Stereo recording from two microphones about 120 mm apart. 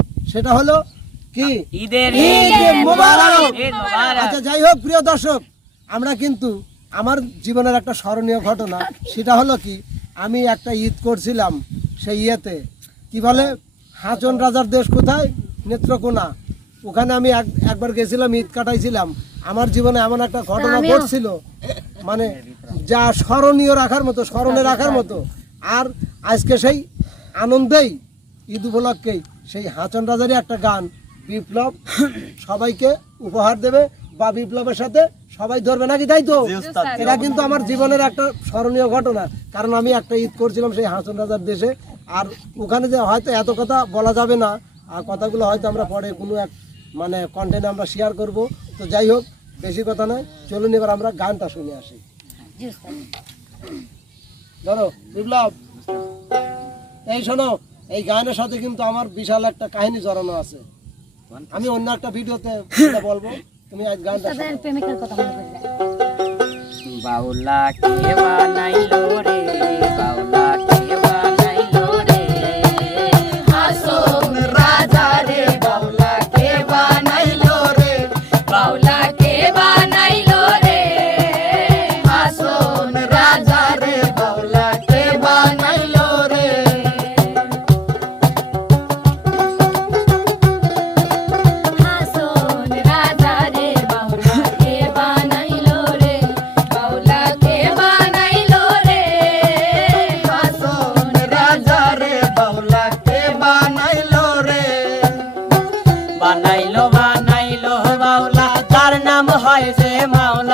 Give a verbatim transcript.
সেটা হলো কি ঈদের ঈদ মোবারক। আচ্ছা যাই হোক প্রিয় দর্শক, আমরা কিন্তু আমার জীবনের একটা স্মরণীয় ঘটনা, সেটা হলো কি আমি একটা ঈদ করছিলাম সেই ইয়েতে কি বলে হাচন রাজার দেশ কোথায়, নেত্রকোনা, ওখানে আমি এক একবার গেছিলাম, ঈদ কাটাইছিলাম। আমার জীবনে এমন একটা ঘটনা ঘটছিল মানে যা স্মরণীয় রাখার মতো, স্মরণে রাখার মতো। আর আজকে সেই আনন্দেই ঈদ উপলক্ষেই সেই হাচন রাজারই একটা গান বিপ্লব সবাইকে উপহার দেবে বা বিপ্লবের সাথে সবাই ধরবে নাকি, তাই তো? এটা কিন্তু আমার জীবনের একটা স্মরণীয় ঘটনা, কারণ আমি একটা ঈদ করছিলাম সেই হাচন রাজার দেশে। আর ওখানে যে হয়তো এত কথা বলা যাবে না, আর কথাগুলো হয়তো আমরা পরে কোনো এক মানে কন্টেন্টে আমরা শেয়ার করব। তো যাই হোক বেশি কথা নয়, চলুন এবার আমরা গানটা শুনে আসি। ধরো বিপ্লব, এই শোনো, এই গানের সাথে কিন্তু আমার বিশাল একটা কাহিনী জড়ানো আছে, আমি অন্য একটা ভিডিওতে বলবো, তুমি আজ গানটা শোনো। প্রেমিকের কথা মনে পড়ে যায়। বাউলা কে বানাইলো রে, বাউলা কে বানাইলো রে, হাসন রাজা রে, বাউলা কে বানাইলো রে, বাউলা কে বানাইলো রে, হাসন রাজা রে, বাউলা কে বানাইলো রে। বানাইলো বানাইলো বাউলা, তার নাম হয় যে মাওলা।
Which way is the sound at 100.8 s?
30° left (ahead or behind).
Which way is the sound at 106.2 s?
Centre (ahead or behind).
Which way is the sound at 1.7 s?
10° right (ahead or behind).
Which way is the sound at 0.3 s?
30° right (ahead or behind).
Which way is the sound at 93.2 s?
10° left (ahead or behind).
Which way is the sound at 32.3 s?
25° right (ahead or behind).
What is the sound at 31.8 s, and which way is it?
Speech, 5° right (ahead or behind).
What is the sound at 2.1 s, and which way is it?
Speech, 25° right (ahead or behind).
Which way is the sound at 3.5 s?
5° right (ahead or behind).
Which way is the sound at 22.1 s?
25° right (ahead or behind).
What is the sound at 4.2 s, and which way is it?
Speech, 25° right (ahead or behind).